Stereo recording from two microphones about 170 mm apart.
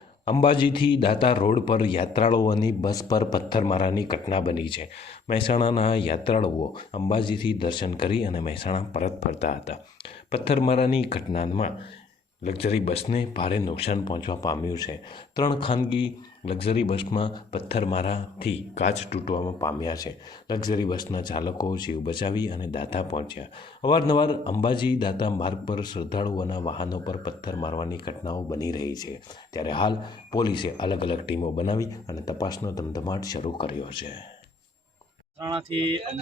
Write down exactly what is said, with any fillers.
અંબાજીથી દાતાર road પર યાત્રાળુઓની બસ પર પથ્થરમારાની ઘટના બની છે. મહેસાણાના યાત્રાળુઓ અંબાજીથી દર્શન કરી અને મહેસાણા પરત ફરતા હતા. પથ્થરમારાની ઘટનામાં લક્ઝરી બસને ભારે નુકસાન પહોંચવા પામ્યું છે. ત્રણ ખાનગી લક્ઝરી બસમાં પથ્થરમારાથી કાચ તૂટવામાં પામ્યા છે. લક્ઝરી બસના ચાલકો જીવ બચાવી અને દાતા પહોંચ્યા. અવારનવાર અંબાજી દાતા માર્ગ પર શ્રદ્ધાળુઓના વાહનો પર પથ્થર મારવાની ઘટનાઓ બની રહી છે. ત્યારે હાલ પોલીસે અલગ અલગ ટીમો બનાવી અને તપાસનો ધમધમાટ શરૂ કર્યો છે.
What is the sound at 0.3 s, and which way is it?
Speech, 30° left (ahead or behind).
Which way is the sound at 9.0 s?
45° left (ahead or behind).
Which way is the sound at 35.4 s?
30° right (ahead or behind).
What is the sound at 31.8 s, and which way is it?
Speech, 20° left (ahead or behind).